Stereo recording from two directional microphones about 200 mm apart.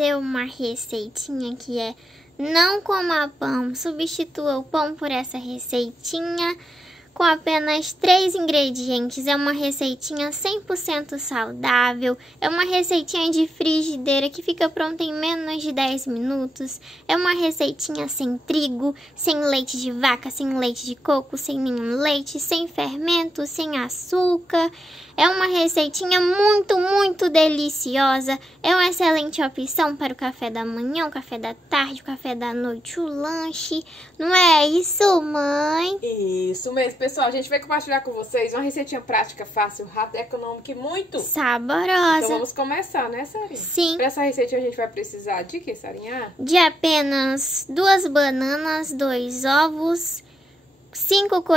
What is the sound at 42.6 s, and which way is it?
A woman's voice, 45° left (ahead or behind).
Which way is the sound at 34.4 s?
Centre (ahead or behind).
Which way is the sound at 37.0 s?
50° left (ahead or behind).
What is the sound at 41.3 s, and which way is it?
A child's voice, centre (ahead or behind).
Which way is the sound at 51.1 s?
Centre (ahead or behind).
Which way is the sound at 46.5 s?
Centre (ahead or behind).